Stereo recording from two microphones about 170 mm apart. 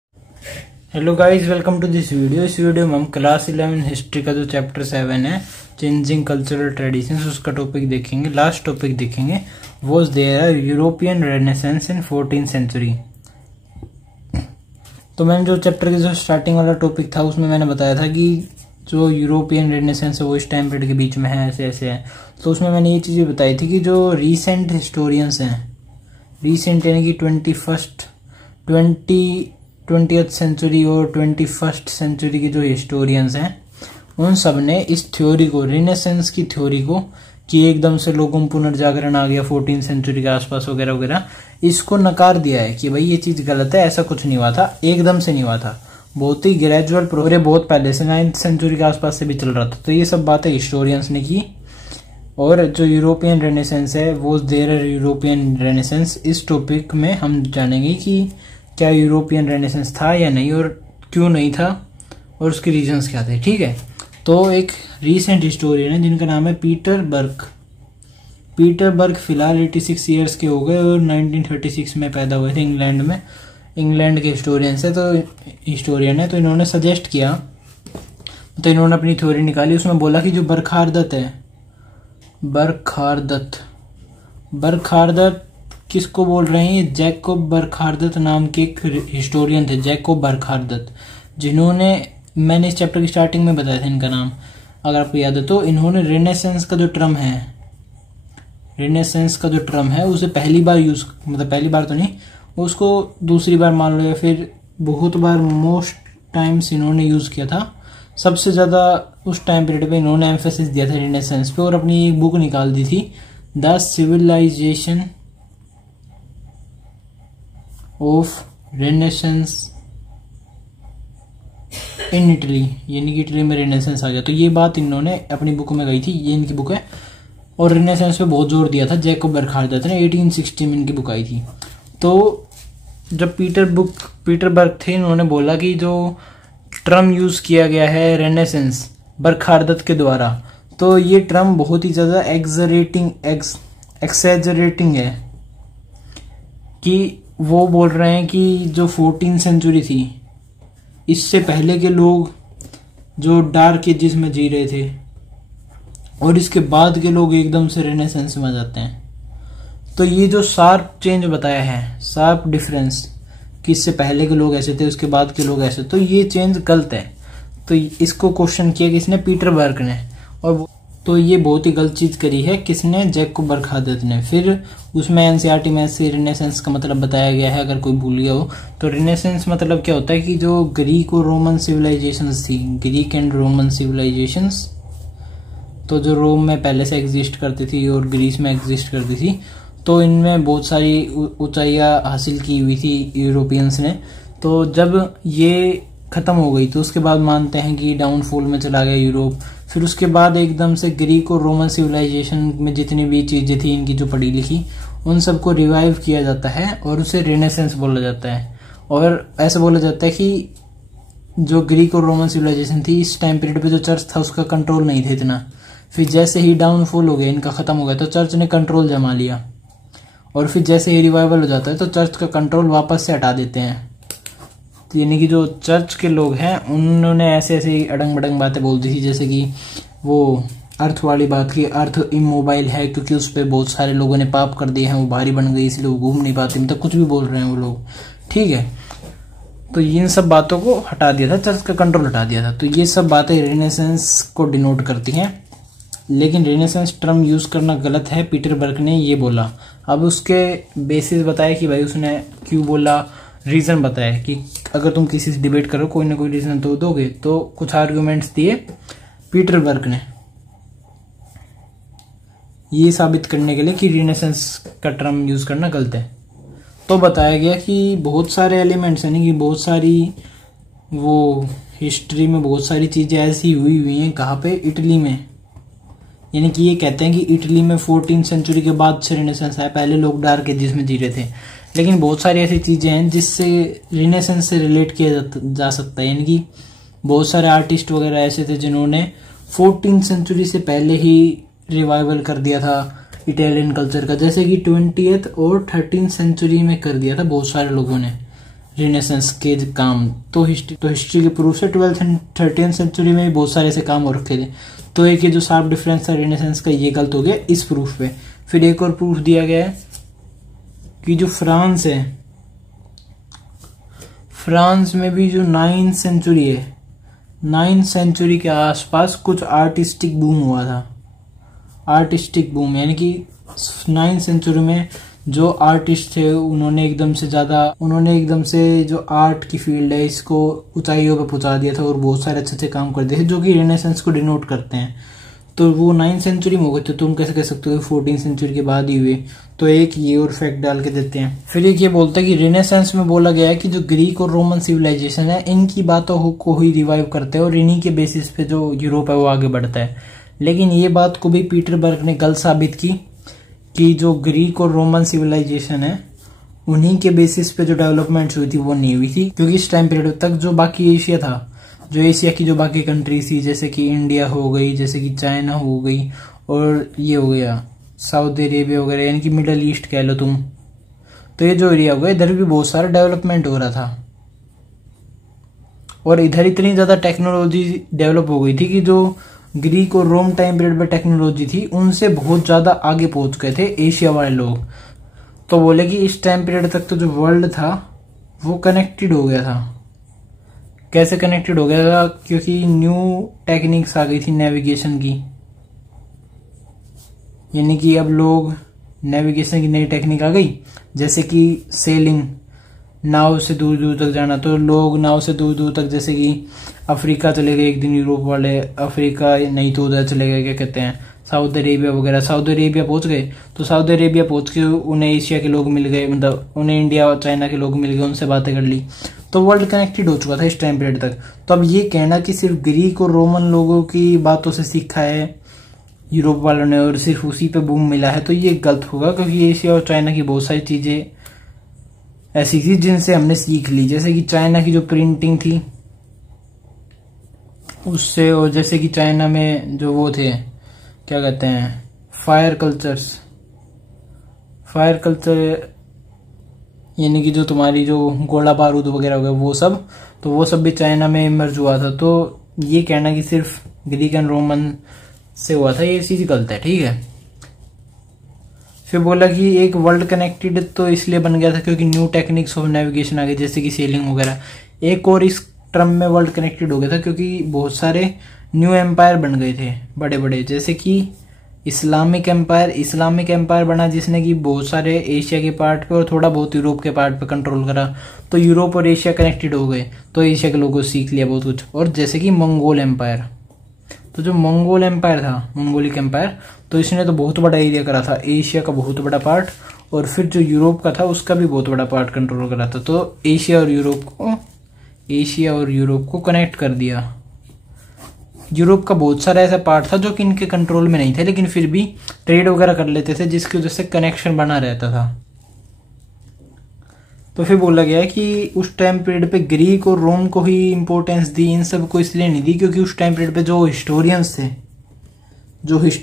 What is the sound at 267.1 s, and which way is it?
Speech, 25° left (ahead or behind).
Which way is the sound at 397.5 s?
15° left (ahead or behind).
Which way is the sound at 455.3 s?
15° right (ahead or behind).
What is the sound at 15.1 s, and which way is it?
Speech, 20° left (ahead or behind).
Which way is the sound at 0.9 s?
5° right (ahead or behind).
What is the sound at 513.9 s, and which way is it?
Speech, 20° left (ahead or behind).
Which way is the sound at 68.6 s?
30° left (ahead or behind).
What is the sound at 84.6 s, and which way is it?
Speech, 25° left (ahead or behind).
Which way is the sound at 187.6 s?
25° left (ahead or behind).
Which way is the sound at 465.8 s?
15° left (ahead or behind).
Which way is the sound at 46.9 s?
20° left (ahead or behind).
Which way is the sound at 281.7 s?
5° left (ahead or behind).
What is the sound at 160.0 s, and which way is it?
Speech, 20° left (ahead or behind).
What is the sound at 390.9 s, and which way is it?
Speech, 15° left (ahead or behind).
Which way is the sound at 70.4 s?
30° left (ahead or behind).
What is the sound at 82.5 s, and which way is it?
Speech, 20° left (ahead or behind).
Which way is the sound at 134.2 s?
5° left (ahead or behind).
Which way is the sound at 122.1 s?
30° left (ahead or behind).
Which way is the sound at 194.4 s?
10° left (ahead or behind).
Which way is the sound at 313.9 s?
Centre (ahead or behind).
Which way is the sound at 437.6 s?
10° left (ahead or behind).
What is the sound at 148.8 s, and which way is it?
Speech, 30° left (ahead or behind).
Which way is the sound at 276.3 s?
30° left (ahead or behind).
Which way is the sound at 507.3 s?
5° left (ahead or behind).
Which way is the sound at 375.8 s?
15° left (ahead or behind).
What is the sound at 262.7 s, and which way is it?
Speech, 20° left (ahead or behind).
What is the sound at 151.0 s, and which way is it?
Speech, 30° left (ahead or behind).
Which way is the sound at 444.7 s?
15° left (ahead or behind).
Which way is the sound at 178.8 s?
10° left (ahead or behind).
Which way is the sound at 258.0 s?
10° right (ahead or behind).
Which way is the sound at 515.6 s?
20° left (ahead or behind).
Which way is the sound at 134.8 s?
5° right (ahead or behind).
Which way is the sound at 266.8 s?
10° left (ahead or behind).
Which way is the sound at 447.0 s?
25° left (ahead or behind).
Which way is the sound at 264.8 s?
15° right (ahead or behind).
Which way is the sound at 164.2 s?
20° left (ahead or behind).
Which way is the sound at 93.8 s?
30° left (ahead or behind).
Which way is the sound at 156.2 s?
35° left (ahead or behind).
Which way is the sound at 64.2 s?
30° left (ahead or behind).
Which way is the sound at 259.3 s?
25° left (ahead or behind).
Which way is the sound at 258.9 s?
Centre (ahead or behind).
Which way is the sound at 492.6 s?
5° left (ahead or behind).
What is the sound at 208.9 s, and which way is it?
Speech, 15° left (ahead or behind).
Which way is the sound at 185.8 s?
25° left (ahead or behind).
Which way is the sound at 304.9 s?
30° left (ahead or behind).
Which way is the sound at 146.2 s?
10° left (ahead or behind).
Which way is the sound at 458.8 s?
10° left (ahead or behind).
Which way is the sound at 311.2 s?
20° left (ahead or behind).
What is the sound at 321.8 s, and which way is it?
Speech, 25° left (ahead or behind).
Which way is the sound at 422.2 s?
15° left (ahead or behind).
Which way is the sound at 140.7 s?
20° left (ahead or behind).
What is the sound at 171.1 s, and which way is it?
Speech, 30° left (ahead or behind).